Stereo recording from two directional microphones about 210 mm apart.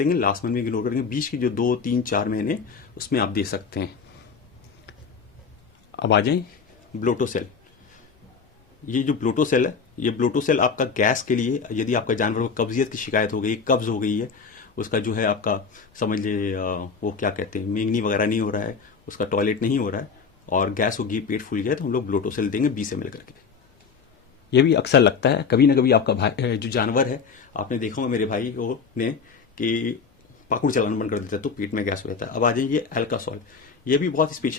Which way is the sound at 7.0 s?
40° left (ahead or behind).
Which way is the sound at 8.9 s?
40° left (ahead or behind).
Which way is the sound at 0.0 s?
45° left (ahead or behind).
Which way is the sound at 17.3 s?
40° left (ahead or behind).